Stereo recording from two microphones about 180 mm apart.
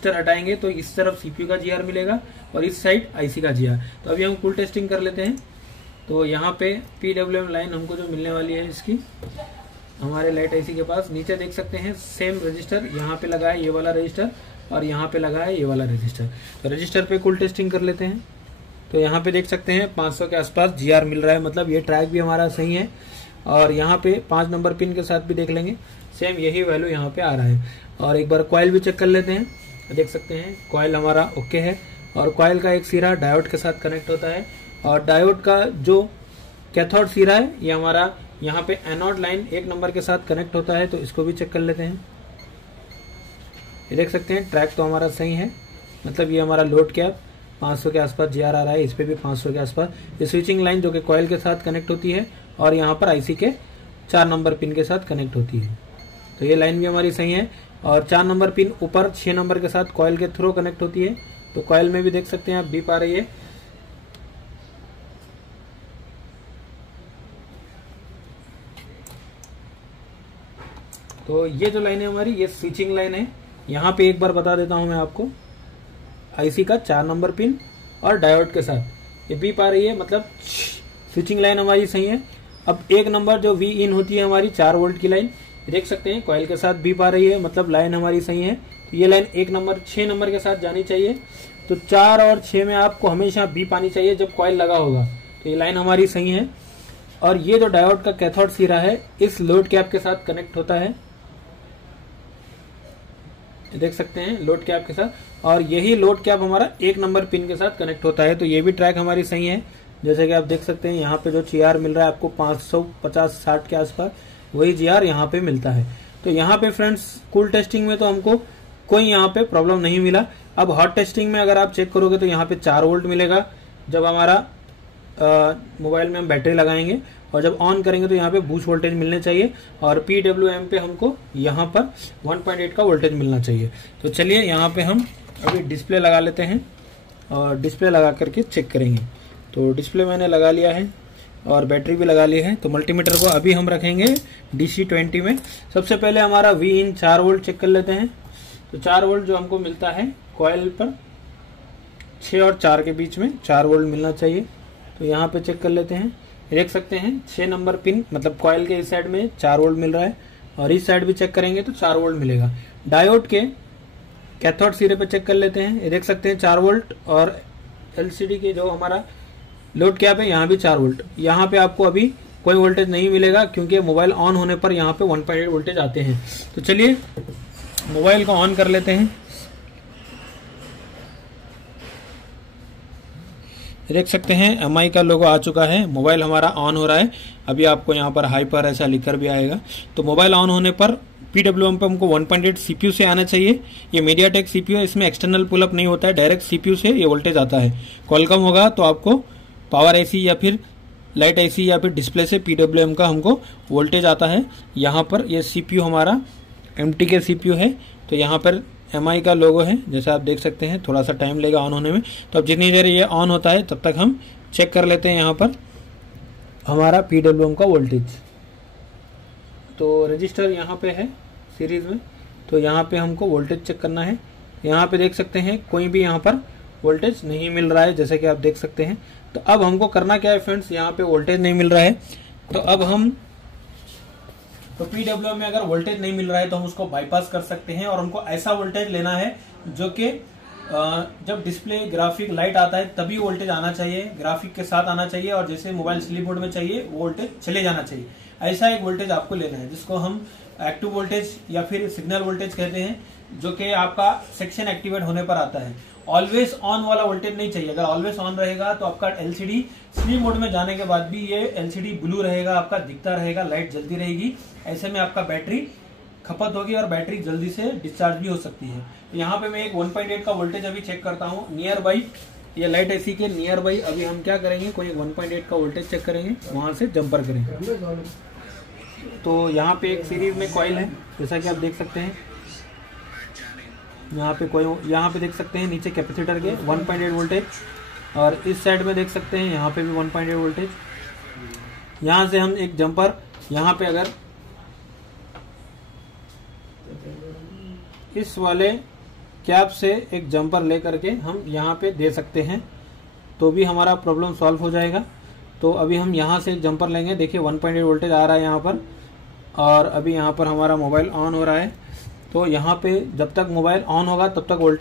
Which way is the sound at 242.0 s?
15° left (ahead or behind).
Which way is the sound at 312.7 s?
50° left (ahead or behind).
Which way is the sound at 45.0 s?
70° left (ahead or behind).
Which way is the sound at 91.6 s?
55° left (ahead or behind).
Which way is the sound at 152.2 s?
80° left.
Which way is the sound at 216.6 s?
45° left (ahead or behind).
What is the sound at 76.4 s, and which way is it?
Speech, 70° left (ahead or behind).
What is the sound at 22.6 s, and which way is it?
Speech, 70° left (ahead or behind).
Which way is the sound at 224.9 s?
75° left (ahead or behind).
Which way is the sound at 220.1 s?
80° left.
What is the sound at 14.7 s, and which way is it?
Speech, 80° left.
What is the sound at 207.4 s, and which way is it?
Speech, 40° left (ahead or behind).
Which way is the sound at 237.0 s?
15° left (ahead or behind).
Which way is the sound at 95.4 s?
75° left (ahead or behind).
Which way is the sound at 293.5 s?
40° left (ahead or behind).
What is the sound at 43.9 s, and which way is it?
Speech, 70° left (ahead or behind).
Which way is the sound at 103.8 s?
70° left (ahead or behind).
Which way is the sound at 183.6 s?
50° left (ahead or behind).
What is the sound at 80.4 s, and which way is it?
Speech, 70° left (ahead or behind).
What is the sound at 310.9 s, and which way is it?
Speech, 70° left (ahead or behind).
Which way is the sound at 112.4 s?
65° left (ahead or behind).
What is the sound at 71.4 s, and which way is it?
Speech, 75° left (ahead or behind).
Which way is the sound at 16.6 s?
80° left.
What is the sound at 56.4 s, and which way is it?
Speech, 70° left (ahead or behind).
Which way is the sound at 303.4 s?
45° left (ahead or behind).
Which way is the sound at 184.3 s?
40° left (ahead or behind).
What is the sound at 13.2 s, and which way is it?
Speech, 90° left.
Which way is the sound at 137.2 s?
60° left (ahead or behind).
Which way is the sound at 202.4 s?
40° left (ahead or behind).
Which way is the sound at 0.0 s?
90° left.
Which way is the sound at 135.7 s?
80° left.